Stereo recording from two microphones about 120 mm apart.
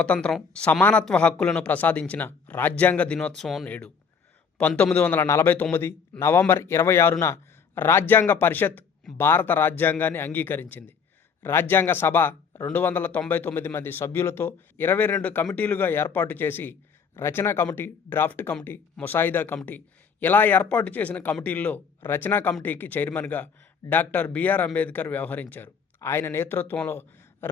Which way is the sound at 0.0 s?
10° left (ahead or behind).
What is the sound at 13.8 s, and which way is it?
A man's voice, 20° left (ahead or behind).